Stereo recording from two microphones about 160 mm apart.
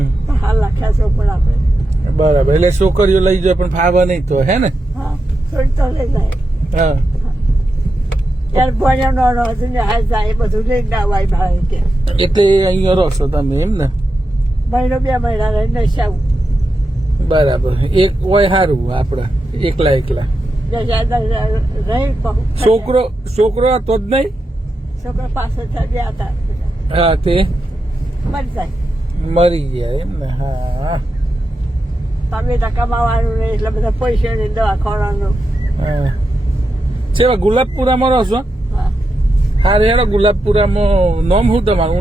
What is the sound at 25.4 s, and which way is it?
Speech, 15° right (ahead or behind).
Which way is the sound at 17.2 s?
35° right (ahead or behind).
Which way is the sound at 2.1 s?
40° right (ahead or behind).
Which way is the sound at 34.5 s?
20° right (ahead or behind).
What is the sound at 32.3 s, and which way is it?
Speech, 10° right (ahead or behind).